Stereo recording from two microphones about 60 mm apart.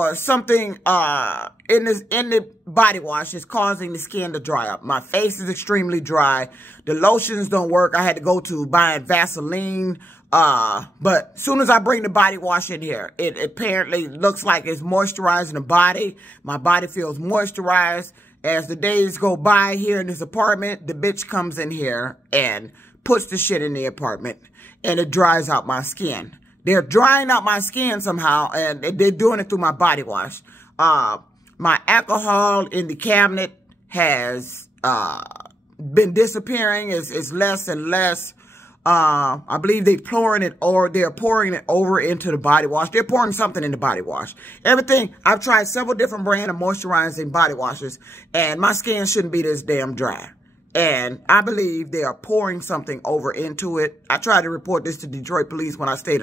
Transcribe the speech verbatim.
uh, something uh, in, this, in the body wash is causing the skin to dry up. My face is extremely dry. The lotions don't work. I had to go to buying Vaseline. Uh, but as soon as I bring the body wash in here, it apparently looks like it's moisturizing the body. My body feels moisturized. As the days go by here in this apartment, the bitch comes in here and puts the shit in the apartment, and it dries out my skin. They're drying out my skin somehow, and they're doing it through my body wash. Uh, my alcohol in the cabinet has uh, been disappearing. It's, it's less and less. Uh, I believe they're pouring it, or they're pouring it over into the body wash. They're pouring something in the body wash. Everything, I've tried several different brand of moisturizing body washes, and my skin shouldn't be this damn dry. And I believe they are pouring something over into it. I tried to report this to Detroit police when I stayed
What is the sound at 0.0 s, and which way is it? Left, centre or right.
Speech, left.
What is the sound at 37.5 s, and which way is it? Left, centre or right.
A man's voice, left.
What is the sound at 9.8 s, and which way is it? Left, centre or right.
Speech, left.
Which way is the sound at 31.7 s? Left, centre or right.
Left.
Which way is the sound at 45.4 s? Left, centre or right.
Left.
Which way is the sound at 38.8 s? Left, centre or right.
Left.